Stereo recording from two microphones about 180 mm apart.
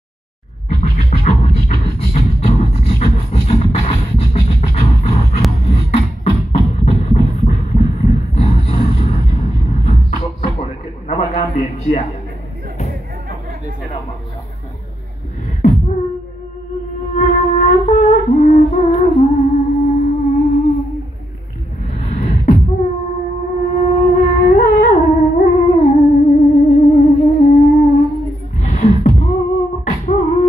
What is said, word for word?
Here.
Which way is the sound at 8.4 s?
40° left (ahead or behind).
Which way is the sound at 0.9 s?
40° left (ahead or behind).